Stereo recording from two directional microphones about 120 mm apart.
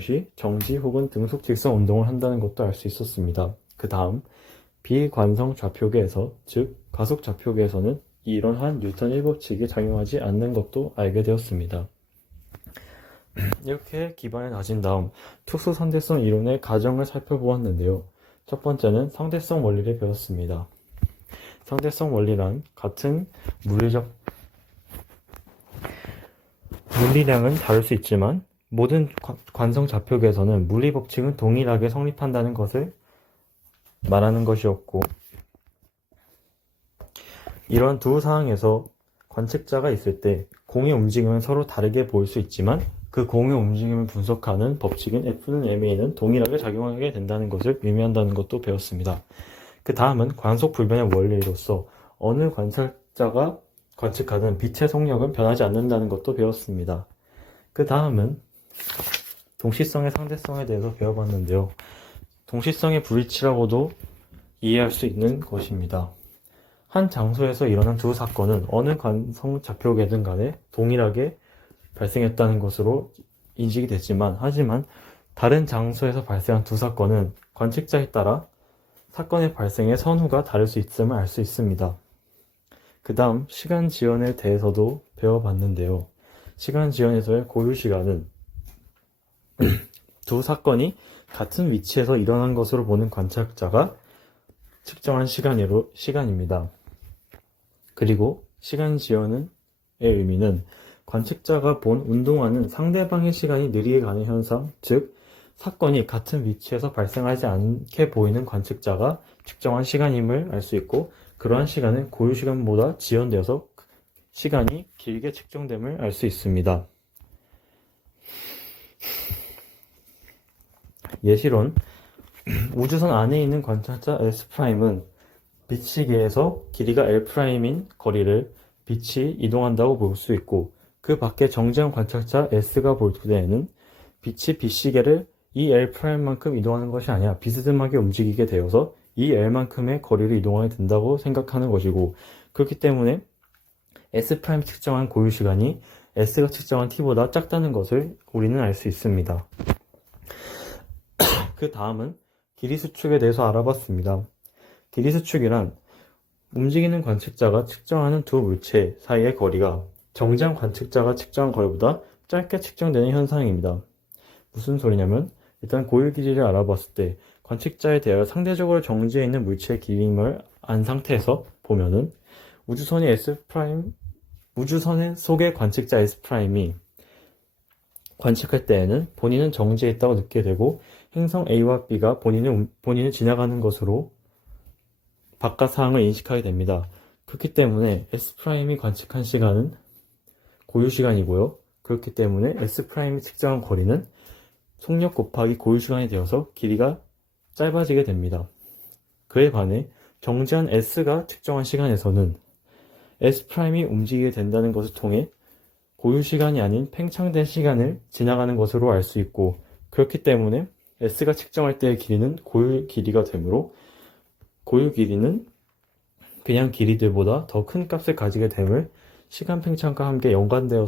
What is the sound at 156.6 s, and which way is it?
Speech, 35° left (ahead or behind).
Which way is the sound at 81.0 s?
35° left (ahead or behind).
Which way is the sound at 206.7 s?
50° left (ahead or behind).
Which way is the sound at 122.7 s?
15° left (ahead or behind).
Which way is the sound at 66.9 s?
35° left (ahead or behind).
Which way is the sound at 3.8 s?
35° left (ahead or behind).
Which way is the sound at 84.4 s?
25° left (ahead or behind).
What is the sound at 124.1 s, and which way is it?
Speech, 50° left (ahead or behind).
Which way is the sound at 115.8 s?
5° left (ahead or behind).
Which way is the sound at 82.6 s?
40° left (ahead or behind).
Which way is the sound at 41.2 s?
20° left (ahead or behind).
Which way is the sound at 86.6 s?
30° left (ahead or behind).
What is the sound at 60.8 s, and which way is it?
Speech, 45° left (ahead or behind).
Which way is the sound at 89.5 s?
30° left (ahead or behind).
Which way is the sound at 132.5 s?
25° left (ahead or behind).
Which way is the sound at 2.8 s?
50° left (ahead or behind).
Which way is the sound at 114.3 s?
30° left (ahead or behind).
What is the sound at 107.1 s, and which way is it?
Speech, 20° left (ahead or behind).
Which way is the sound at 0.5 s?
30° left (ahead or behind).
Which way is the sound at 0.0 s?
40° left (ahead or behind).